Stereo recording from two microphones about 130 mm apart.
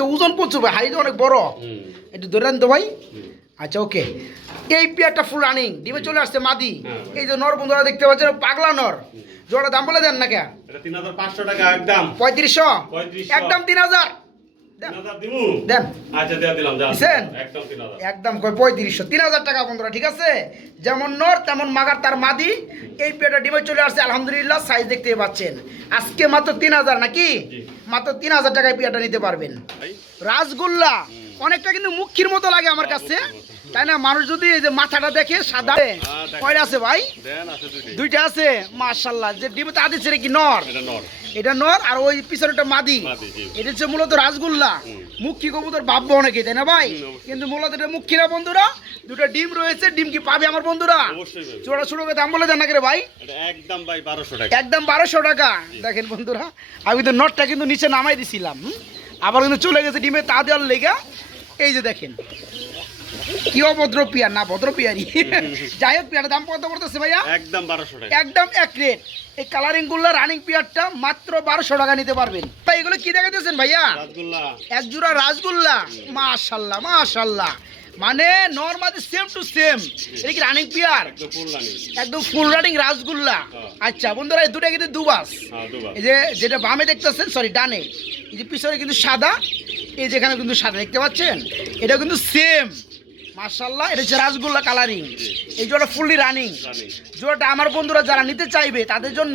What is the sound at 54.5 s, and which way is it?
A man's voice, centre (ahead or behind).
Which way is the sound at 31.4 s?
15° left (ahead or behind).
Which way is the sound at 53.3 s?
60° left (ahead or behind).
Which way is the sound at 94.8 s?
10° left (ahead or behind).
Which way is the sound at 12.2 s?
30° left (ahead or behind).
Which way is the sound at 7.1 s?
15° left (ahead or behind).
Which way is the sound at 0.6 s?
10° left (ahead or behind).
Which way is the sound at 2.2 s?
40° left (ahead or behind).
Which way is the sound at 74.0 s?
85° right.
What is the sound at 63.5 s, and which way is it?
Speech, 5° left (ahead or behind).